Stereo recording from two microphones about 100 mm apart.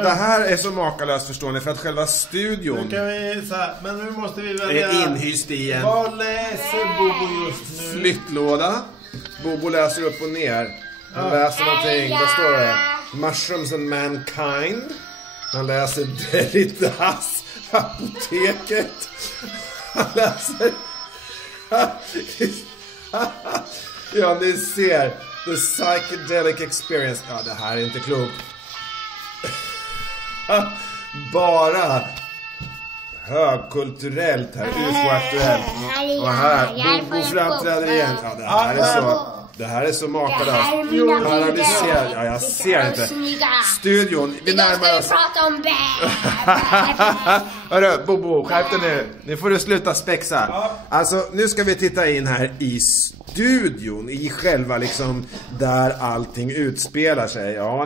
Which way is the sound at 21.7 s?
30° left (ahead or behind).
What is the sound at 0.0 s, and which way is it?
Speech, 25° left (ahead or behind).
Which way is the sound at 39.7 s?
30° left (ahead or behind).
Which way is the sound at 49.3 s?
5° left (ahead or behind).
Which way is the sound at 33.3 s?
25° left (ahead or behind).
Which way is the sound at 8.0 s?
15° left (ahead or behind).